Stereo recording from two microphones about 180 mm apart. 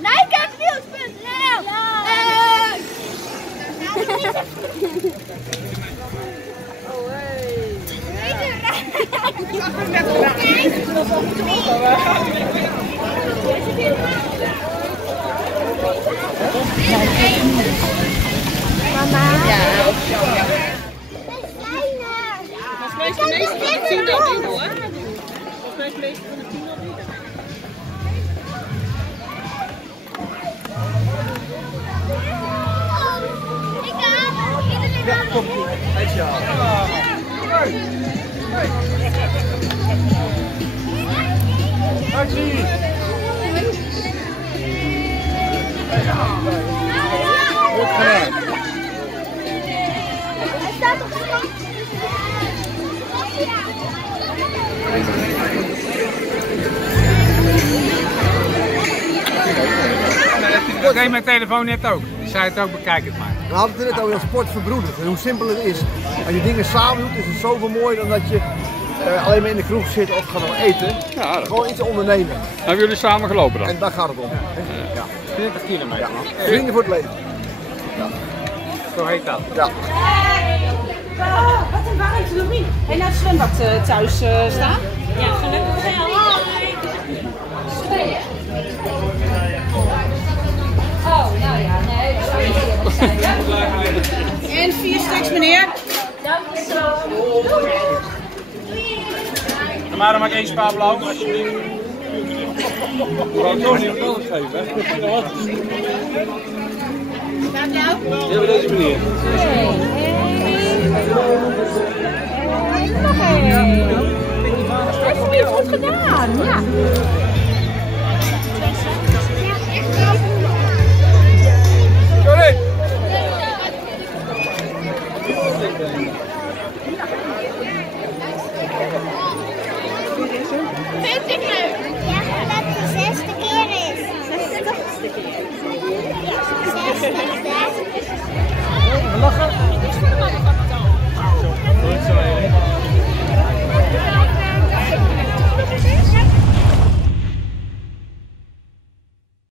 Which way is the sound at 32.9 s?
20° left (ahead or behind).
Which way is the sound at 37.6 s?
Centre (ahead or behind).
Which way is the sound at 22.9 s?
5° left (ahead or behind).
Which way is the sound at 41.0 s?
Centre (ahead or behind).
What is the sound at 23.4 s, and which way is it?
Children playing, centre (ahead or behind).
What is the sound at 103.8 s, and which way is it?
A man's voice, 35° right (ahead or behind).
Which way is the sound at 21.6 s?
5° left (ahead or behind).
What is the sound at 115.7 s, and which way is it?
Speech, 30° left (ahead or behind).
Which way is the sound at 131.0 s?
Centre (ahead or behind).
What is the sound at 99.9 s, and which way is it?
Speech, centre (ahead or behind).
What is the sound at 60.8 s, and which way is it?
Speech, centre (ahead or behind).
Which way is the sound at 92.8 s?
Centre (ahead or behind).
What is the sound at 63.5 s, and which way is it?
Speech, 20° right (ahead or behind).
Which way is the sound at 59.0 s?
60° left (ahead or behind).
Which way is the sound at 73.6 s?
20° right (ahead or behind).